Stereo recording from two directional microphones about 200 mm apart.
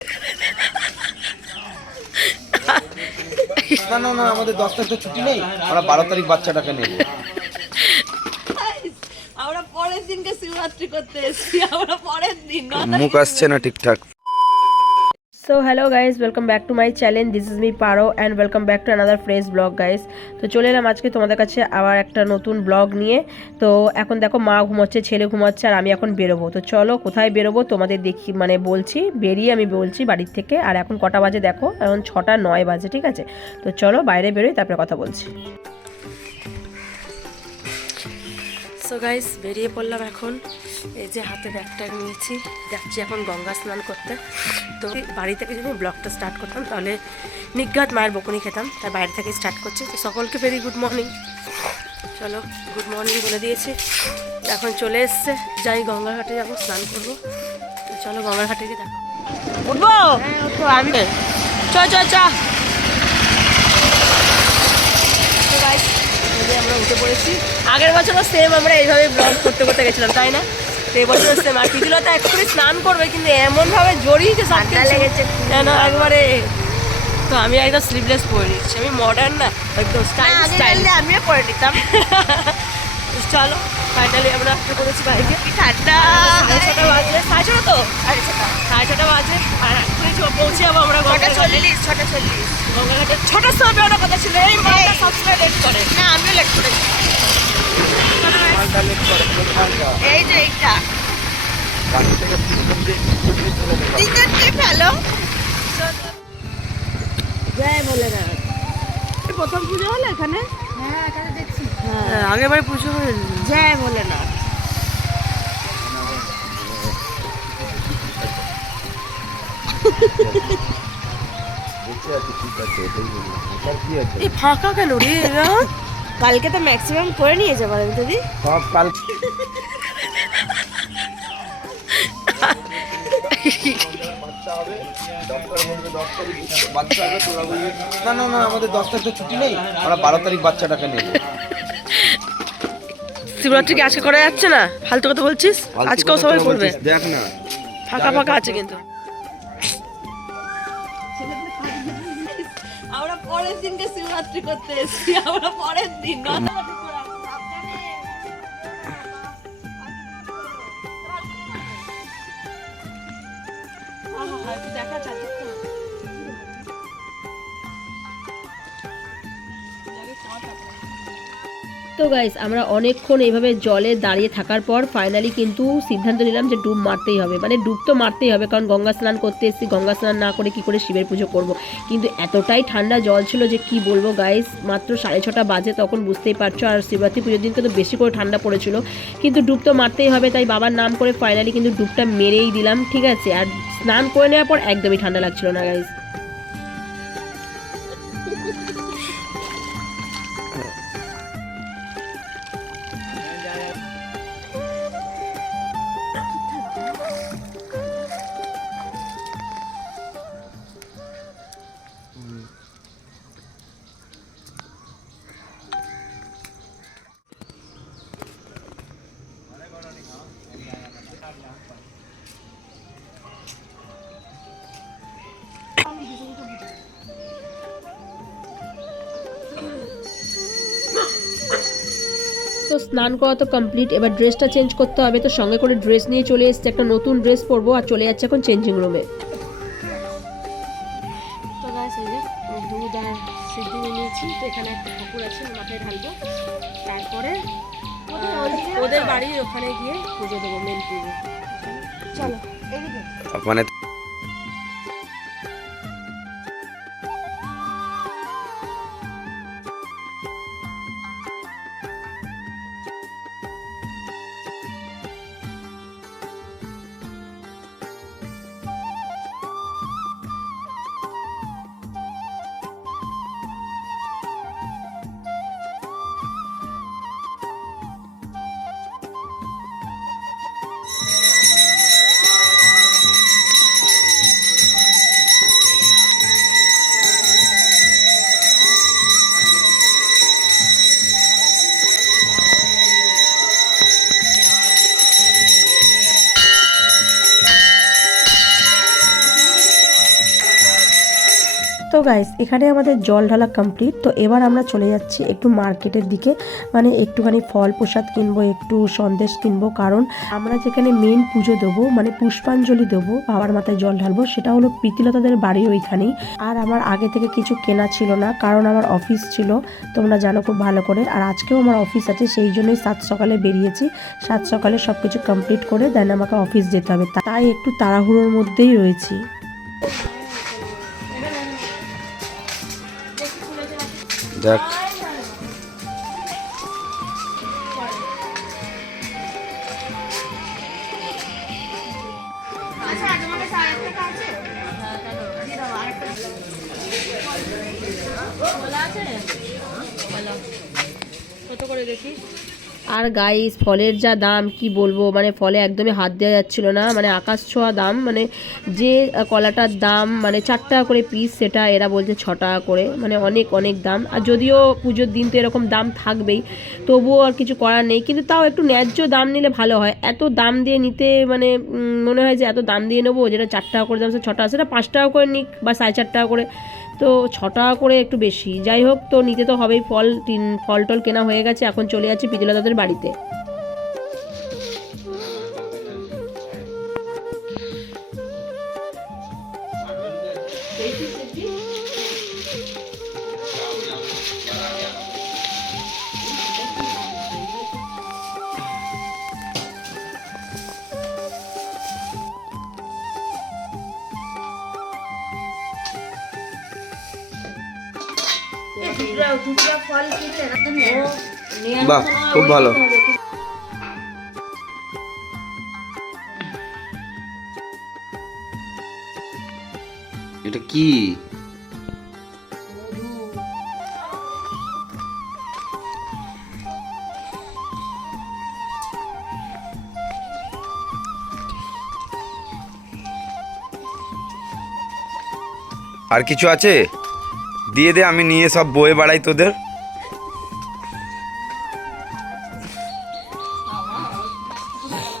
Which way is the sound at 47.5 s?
5° right (ahead or behind).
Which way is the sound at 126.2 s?
25° right (ahead or behind).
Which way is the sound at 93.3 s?
10° left (ahead or behind).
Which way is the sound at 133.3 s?
Centre (ahead or behind).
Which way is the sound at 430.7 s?
Centre (ahead or behind).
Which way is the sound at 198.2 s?
Centre (ahead or behind).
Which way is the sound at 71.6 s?
10° left (ahead or behind).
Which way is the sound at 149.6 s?
5° right (ahead or behind).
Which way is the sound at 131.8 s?
Centre (ahead or behind).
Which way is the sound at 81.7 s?
5° left (ahead or behind).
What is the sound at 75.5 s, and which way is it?
Speech, 5° left (ahead or behind).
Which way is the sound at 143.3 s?
10° right (ahead or behind).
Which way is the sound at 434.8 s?
Centre (ahead or behind).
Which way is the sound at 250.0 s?
Centre (ahead or behind).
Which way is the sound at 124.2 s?
5° right (ahead or behind).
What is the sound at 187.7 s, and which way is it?
Speech, 5° left (ahead or behind).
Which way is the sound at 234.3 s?
20° left (ahead or behind).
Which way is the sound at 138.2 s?
25° right (ahead or behind).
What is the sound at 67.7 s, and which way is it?
Speech, 5° left (ahead or behind).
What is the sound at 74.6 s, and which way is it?
Speech, 10° right (ahead or behind).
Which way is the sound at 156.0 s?
10° right (ahead or behind).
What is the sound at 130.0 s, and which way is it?
Music, centre (ahead or behind).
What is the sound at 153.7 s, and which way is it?
Music, 30° right (ahead or behind).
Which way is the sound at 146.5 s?
55° right (ahead or behind).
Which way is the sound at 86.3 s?
15° left (ahead or behind).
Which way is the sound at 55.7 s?
10° left (ahead or behind).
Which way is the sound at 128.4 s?
35° right (ahead or behind).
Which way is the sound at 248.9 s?
35° right (ahead or behind).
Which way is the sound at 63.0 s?
45° left (ahead or behind).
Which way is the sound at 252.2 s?
Centre (ahead or behind).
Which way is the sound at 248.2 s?
5° right (ahead or behind).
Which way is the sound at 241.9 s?
Centre (ahead or behind).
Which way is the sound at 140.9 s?
Centre (ahead or behind).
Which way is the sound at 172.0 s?
5° left (ahead or behind).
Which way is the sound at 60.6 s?
5° right (ahead or behind).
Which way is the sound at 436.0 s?
5° right (ahead or behind).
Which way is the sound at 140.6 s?
25° right (ahead or behind).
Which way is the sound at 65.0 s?
40° right (ahead or behind).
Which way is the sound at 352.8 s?
15° left (ahead or behind).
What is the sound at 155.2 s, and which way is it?
A woman's voice, 30° right (ahead or behind).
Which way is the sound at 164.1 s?
Centre (ahead or behind).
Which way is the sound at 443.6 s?
Centre (ahead or behind).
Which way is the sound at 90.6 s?
10° left (ahead or behind).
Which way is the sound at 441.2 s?
Centre (ahead or behind).